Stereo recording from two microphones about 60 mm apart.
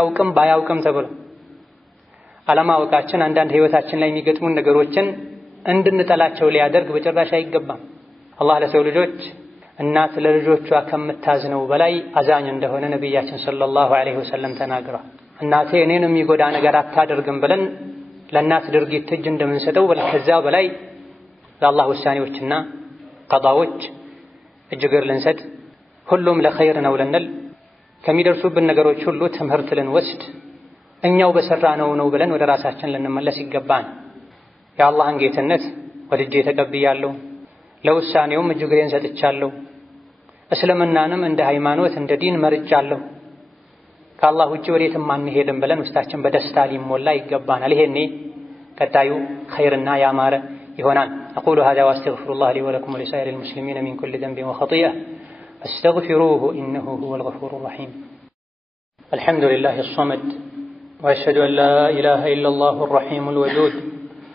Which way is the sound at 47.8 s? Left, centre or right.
Centre.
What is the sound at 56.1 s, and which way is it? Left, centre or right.
A man's voice, centre.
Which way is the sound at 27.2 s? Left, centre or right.
Centre.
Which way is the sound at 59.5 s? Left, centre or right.
Right.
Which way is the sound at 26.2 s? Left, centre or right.
Centre.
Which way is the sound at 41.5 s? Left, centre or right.
Right.